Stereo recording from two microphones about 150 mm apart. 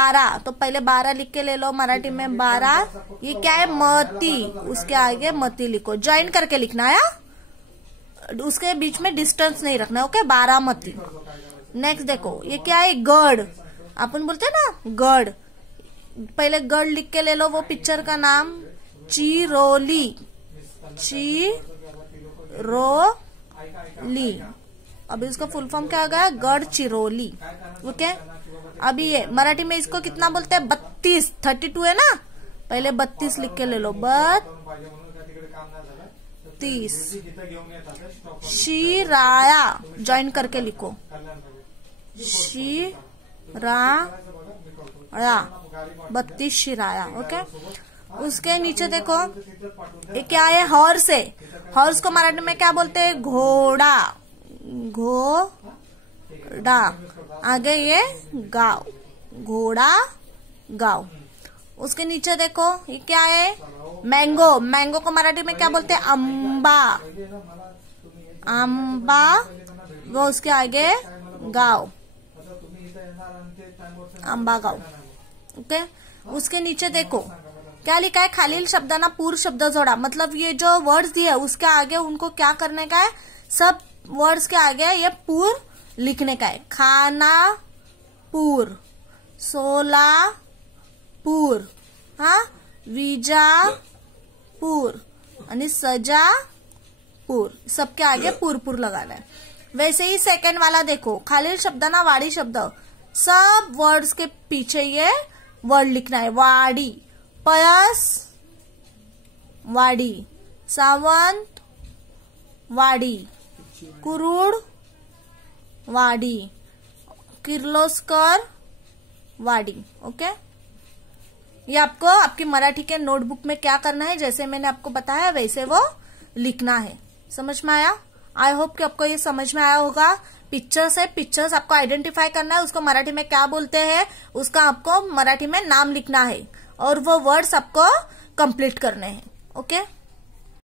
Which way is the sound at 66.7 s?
25° right (ahead or behind).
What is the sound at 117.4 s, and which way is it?
Speech, 25° right (ahead or behind).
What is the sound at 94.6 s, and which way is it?
A woman's voice, 20° right (ahead or behind).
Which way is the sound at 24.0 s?
20° right (ahead or behind).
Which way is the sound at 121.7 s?
20° right (ahead or behind).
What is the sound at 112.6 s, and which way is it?
A woman's voice, 25° right (ahead or behind).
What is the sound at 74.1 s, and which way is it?
A woman's voice, 25° right (ahead or behind).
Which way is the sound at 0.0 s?
20° right (ahead or behind).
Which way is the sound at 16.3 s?
20° right (ahead or behind).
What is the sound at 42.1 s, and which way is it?
A woman's voice, 20° right (ahead or behind).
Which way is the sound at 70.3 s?
25° right (ahead or behind).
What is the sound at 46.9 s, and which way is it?
A woman's voice, 20° right (ahead or behind).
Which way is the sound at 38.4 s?
20° right (ahead or behind).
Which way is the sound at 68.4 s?
20° right (ahead or behind).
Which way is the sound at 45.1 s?
20° right (ahead or behind).